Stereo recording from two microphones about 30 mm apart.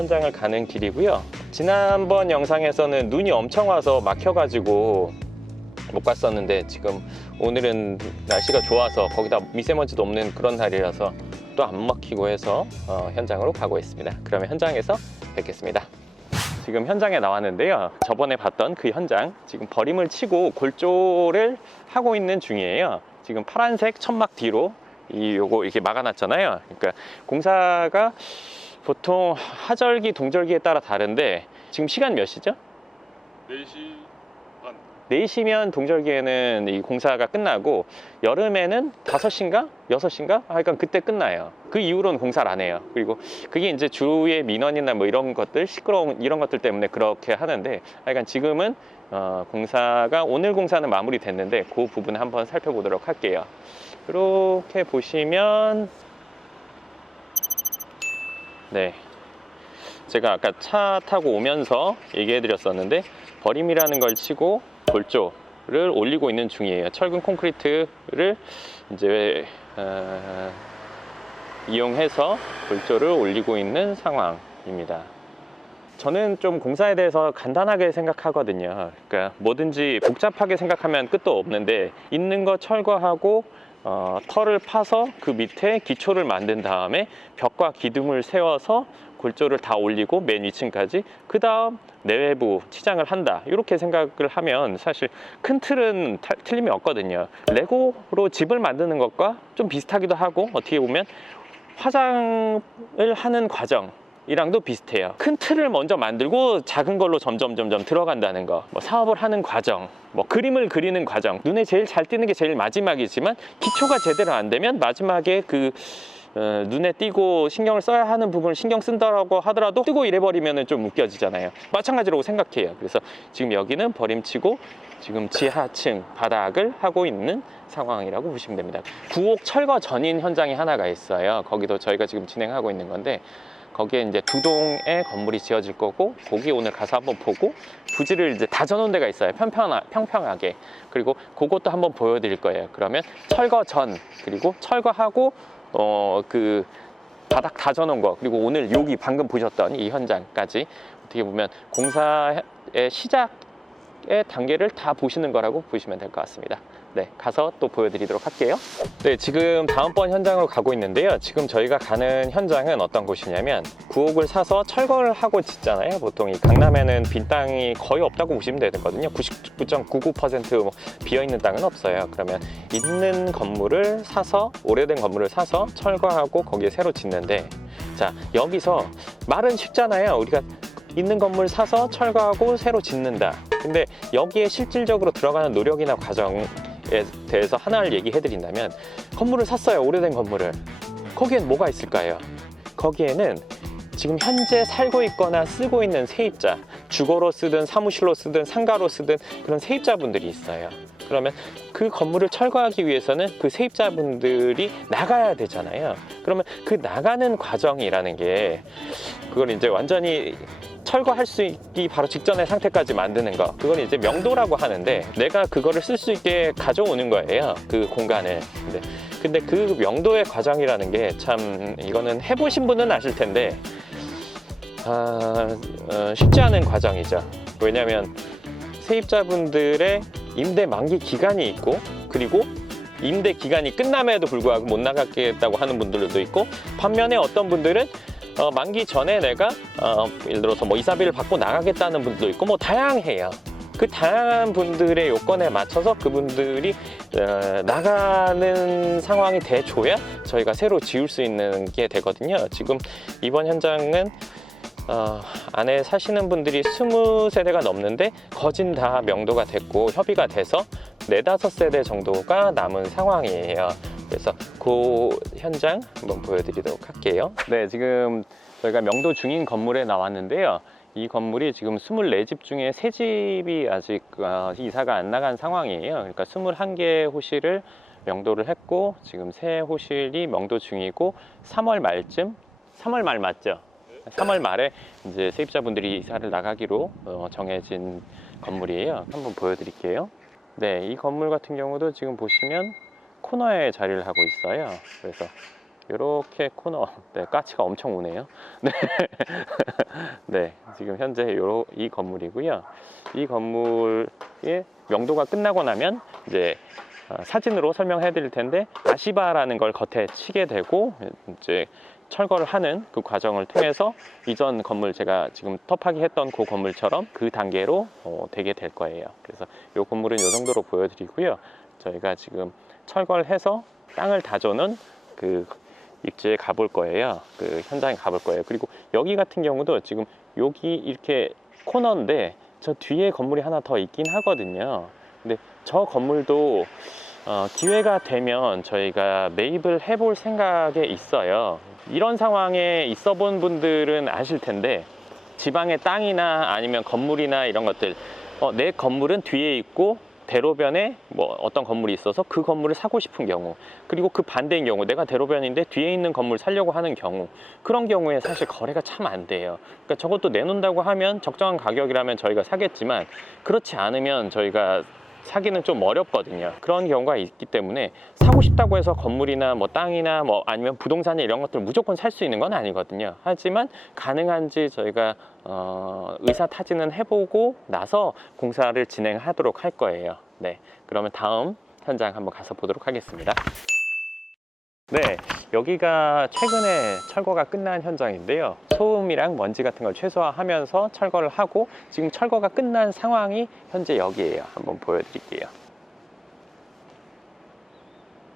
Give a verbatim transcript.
현장을 가는 길이고요. 지난번 영상에서는 눈이 엄청 와서 막혀가지고 못 갔었는데 지금 오늘은 날씨가 좋아서 거기다 미세먼지도 없는 그런 날이라서 또 안 막히고 해서 어, 현장으로 가고 있습니다. 그러면 현장에서 뵙겠습니다. 지금 현장에 나왔는데요. 저번에 봤던 그 현장 지금 버림을 치고 골조를 하고 있는 중이에요. 지금 파란색 천막 뒤로 이 요거 이렇게 막아놨잖아요. 그러니까 공사가 보통 하절기 동절기에 따라 다른데 지금 시간 몇 시죠? 네 시 반. 네 시면 동절기에는 이 공사가 끝나고 여름에는 다섯 시인가? 여섯 시인가? 하여간 그때 끝나요. 그 이후로는 공사를 안 해요. 그리고 그게 이제 주위의 민원이나 뭐 이런 것들, 시끄러운 이런 것들 때문에 그렇게 하는데 하여간 지금은 어, 공사가 오늘 공사는 마무리 됐는데 그 부분 한번 살펴보도록 할게요. 이렇게 보시면 네, 제가 아까 차 타고 오면서 얘기해 드렸었는데 버림이라는 걸 치고 골조를 올리고 있는 중이에요. 철근 콘크리트를 이제 어, 이용해서 골조를 올리고 있는 상황입니다. 저는 좀 공사에 대해서 간단하게 생각하거든요. 그러니까 뭐든지 복잡하게 생각하면 끝도 없는데 있는 거 철거하고 어, 털을 파서 그 밑에 기초를 만든 다음에 벽과 기둥을 세워서 골조를 다 올리고 맨 위층까지 그 다음 내외부 치장을 한다, 이렇게 생각을 하면 사실 큰 틀은 타, 틀림이 없거든요. 레고로 집을 만드는 것과 좀 비슷하기도 하고 어떻게 보면 화장을 하는 과정 이랑도 비슷해요. 큰 틀을 먼저 만들고 작은 걸로 점점 점점 들어간다는 거, 뭐 사업을 하는 과정, 뭐 그림을 그리는 과정, 눈에 제일 잘 띄는 게 제일 마지막이지만 기초가 제대로 안 되면 마지막에 그 어, 눈에 띄고 신경을 써야 하는 부분을 신경 쓴다고 하더라도 뜨고 이래버리면 좀 웃겨지잖아요. 마찬가지라고 생각해요. 그래서 지금 여기는 버림치고 지금 지하층 바닥을 하고 있는 상황이라고 보시면 됩니다. 구옥 철거 전인 현장이 하나가 있어요. 거기도 저희가 지금 진행하고 있는 건데 거기에 이제 두 동의 건물이 지어질 거고 거기 오늘 가서 한번 보고 부지를 이제 다져놓은 데가 있어요. 평평하, 평평하게. 그리고 그것도 한번 보여드릴 거예요. 그러면 철거 전 그리고 철거하고 어, 그 바닥 다져놓은 거 그리고 오늘 여기 방금 보셨던 이 현장까지 어떻게 보면 공사의 시작의 단계를 다 보시는 거라고 보시면 될 것 같습니다. 네, 가서 또 보여드리도록 할게요. 네, 지금 다음번 현장으로 가고 있는데요. 지금 저희가 가는 현장은 어떤 곳이냐면 구옥을 사서 철거를 하고 짓잖아요. 보통 이 강남에는 빈 땅이 거의 없다고 보시면 되거든요. 구십구 점 구구 퍼센트 뭐 비어있는 땅은 없어요. 그러면 있는 건물을 사서 오래된 건물을 사서 철거하고 거기에 새로 짓는데, 자 여기서 말은 쉽잖아요. 우리가 있는 건물 사서 철거하고 새로 짓는다. 근데 여기에 실질적으로 들어가는 노력이나 과정에 대해서 하나를 얘기해 드린다면 건물을 샀어요. 오래된 건물을. 거기엔 뭐가 있을까요? 거기에는 지금 현재 살고 있거나 쓰고 있는 세입자, 주거로 쓰든 사무실로 쓰든 상가로 쓰든 그런 세입자분들이 있어요. 그러면 그 건물을 철거하기 위해서는 그 세입자분들이 나가야 되잖아요. 그러면 그 나가는 과정이라는 게 그걸 이제 완전히 철거할 수 있기 바로 직전의 상태까지 만드는 거, 그걸 이제 명도라고 하는데, 내가 그거를 쓸 수 있게 가져오는 거예요, 그 공간을. 근데, 근데 그 명도의 과정이라는 게 참, 이거는 해보신 분은 아실 텐데 아, 어, 쉽지 않은 과정이죠. 왜냐하면 세입자분들의 임대 만기 기간이 있고, 그리고 임대 기간이 끝남에도 불구하고 못 나가겠다고 하는 분들도 있고, 반면에 어떤 분들은 어, 만기 전에 내가 어, 예를 들어서 뭐 이사비를 받고 나가겠다는 분도 있고, 뭐 다양해요. 그 다양한 분들의 요건에 맞춰서 그분들이 어, 나가는 상황이 돼줘야 저희가 새로 지을 수 있는 게 되거든요. 지금 이번 현장은 어, 안에 사시는 분들이 스무 세대가 넘는데 거진 다 명도가 됐고 협의가 돼서 네다섯 세대 정도가 남은 상황이에요. 그래서 그 현장 한번 보여드리도록 할게요. 네, 지금 저희가 명도 중인 건물에 나왔는데요. 이 건물이 지금 스물네 집 중에 세 집이 아직 어, 이사가 안 나간 상황이에요. 그러니까 스물한 개 호실을 명도를 했고, 지금 세 호실이 명도 중이고, 삼월 말쯤, 삼월 말 맞죠? 삼월 말에 이제 세입자분들이 이사를 나가기로 어, 정해진 건물이에요. 한번 보여드릴게요. 네, 이 건물 같은 경우도 지금 보시면 코너에 자리를 하고 있어요. 그래서 이렇게 코너, 네, 까치가 엄청 오네요. 네, 네, 지금 현재 요러, 이 건물이고요. 이 건물의 명도가 끝나고 나면 이제 어, 사진으로 설명해 드릴 텐데, 아시바라는 걸 겉에 치게 되고 이제 철거를 하는 그 과정을 통해서 이전 건물, 제가 지금 터파기 했던 그 건물처럼 그 단계로 어, 되게 될 거예요. 그래서 이 건물은 이 정도로 보여드리고요. 저희가 지금 철거를 해서 땅을 다져놓은 그 입지에 가볼 거예요. 그 현장에 가볼 거예요. 그리고 여기 같은 경우도 지금 여기 이렇게 코너인데 저 뒤에 건물이 하나 더 있긴 하거든요. 근데 저 건물도 어, 기회가 되면 저희가 매입을 해볼 생각에 있어요. 이런 상황에 있어 본 분들은 아실 텐데, 지방의 땅이나 아니면 건물이나 이런 것들, 어, 내 건물은 뒤에 있고 대로변에 뭐 어떤 건물이 있어서 그 건물을 사고 싶은 경우, 그리고 그 반대인 경우, 내가 대로변인데 뒤에 있는 건물 사려고 하는 경우, 그런 경우에 사실 거래가 참 안 돼요. 그러니까 저것도 내놓는다고 하면 적정한 가격이라면 저희가 사겠지만, 그렇지 않으면 저희가 사기는 좀 어렵거든요. 그런 경우가 있기 때문에 사고 싶다고 해서 건물이나 뭐 땅이나 뭐 아니면 부동산이 이런 것들 무조건 살 수 있는 건 아니거든요. 하지만 가능한지 저희가 어, 의사타진은 해보고 나서 공사를 진행하도록 할 거예요. 네, 그러면 다음 현장 한번 가서 보도록 하겠습니다. 네, 여기가 최근에 철거가 끝난 현장인데요. 소음이랑 먼지 같은 걸 최소화하면서 철거를 하고, 지금 철거가 끝난 상황이 현재 여기에요. 한번 보여드릴게요.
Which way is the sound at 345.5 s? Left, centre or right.
Right.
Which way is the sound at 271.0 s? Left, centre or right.
Right.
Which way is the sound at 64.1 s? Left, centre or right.
Right.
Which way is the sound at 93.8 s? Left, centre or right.
Centre.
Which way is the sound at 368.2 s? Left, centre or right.
Right.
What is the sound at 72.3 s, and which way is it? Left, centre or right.
Speech, centre.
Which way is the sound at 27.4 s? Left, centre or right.
Right.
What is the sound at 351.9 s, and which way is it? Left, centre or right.
Speech, right.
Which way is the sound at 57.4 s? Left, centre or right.
Centre.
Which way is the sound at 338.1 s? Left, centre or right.
Right.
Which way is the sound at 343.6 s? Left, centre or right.
Right.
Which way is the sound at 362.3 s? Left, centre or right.
Right.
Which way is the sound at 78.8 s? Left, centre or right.
Centre.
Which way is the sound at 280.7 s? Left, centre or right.
Centre.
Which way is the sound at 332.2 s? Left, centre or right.
Right.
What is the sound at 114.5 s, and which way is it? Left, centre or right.
Speech, centre.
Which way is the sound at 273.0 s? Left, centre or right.
Right.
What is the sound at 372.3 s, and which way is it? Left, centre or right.
Speech, right.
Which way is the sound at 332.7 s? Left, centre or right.
Right.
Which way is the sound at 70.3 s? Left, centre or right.
Centre.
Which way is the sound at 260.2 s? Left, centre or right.
Centre.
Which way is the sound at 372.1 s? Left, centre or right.
Right.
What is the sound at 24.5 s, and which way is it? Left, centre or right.
Speech, centre.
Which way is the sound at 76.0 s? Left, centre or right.
Centre.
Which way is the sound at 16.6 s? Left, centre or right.
Centre.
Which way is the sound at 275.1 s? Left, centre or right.
Right.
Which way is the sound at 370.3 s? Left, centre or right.
Right.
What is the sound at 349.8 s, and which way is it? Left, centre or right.
Speech, right.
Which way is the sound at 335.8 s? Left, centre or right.
Right.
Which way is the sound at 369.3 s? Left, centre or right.
Right.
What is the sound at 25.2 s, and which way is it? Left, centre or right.
Speech, centre.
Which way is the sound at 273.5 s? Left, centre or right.
Right.